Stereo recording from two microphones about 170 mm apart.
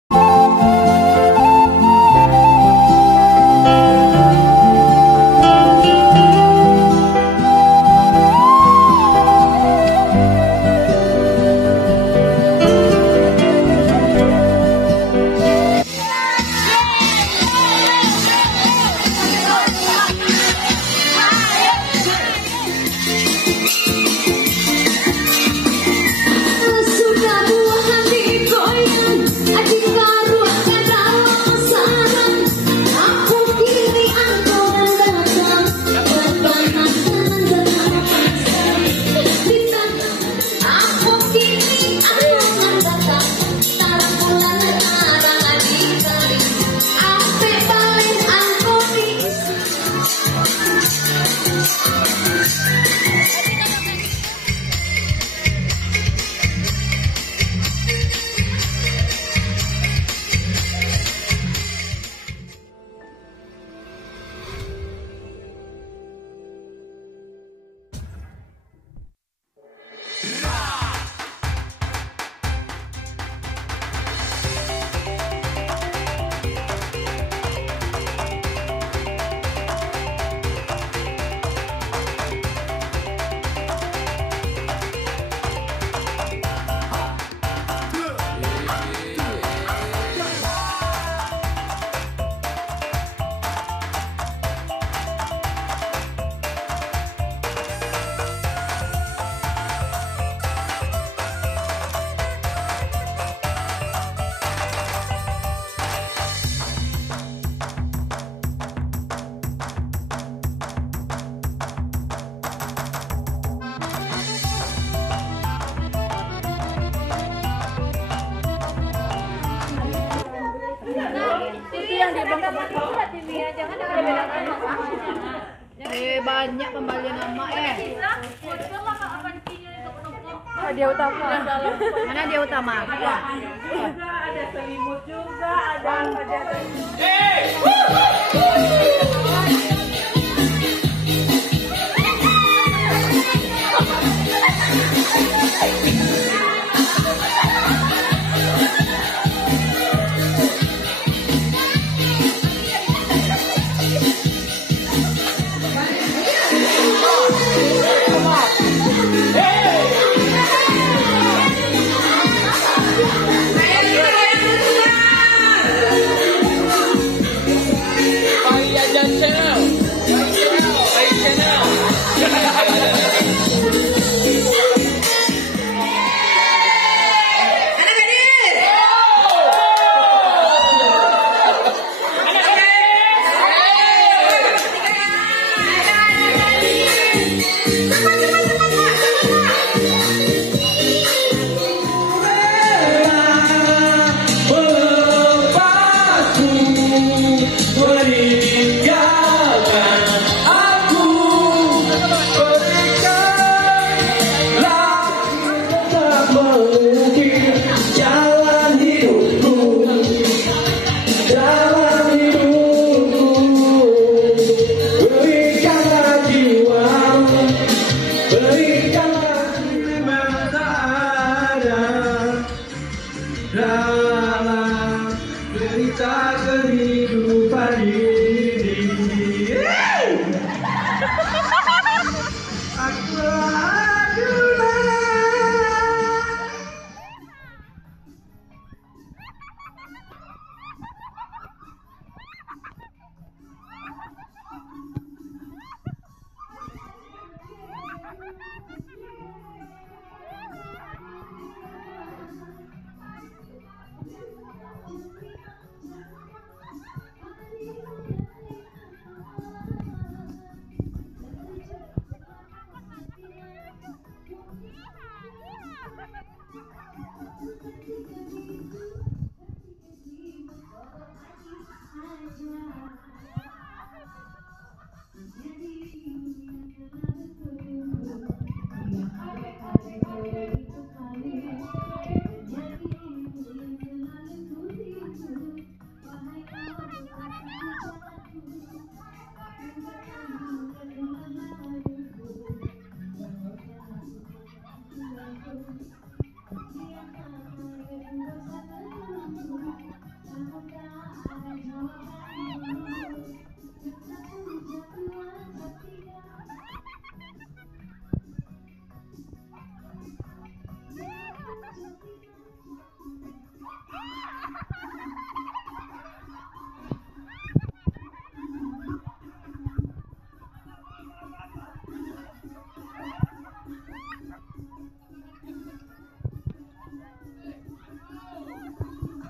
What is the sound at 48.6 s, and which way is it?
Music, 40° right (ahead or behind).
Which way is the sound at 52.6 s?
45° left (ahead or behind).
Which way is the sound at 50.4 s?
45° left (ahead or behind).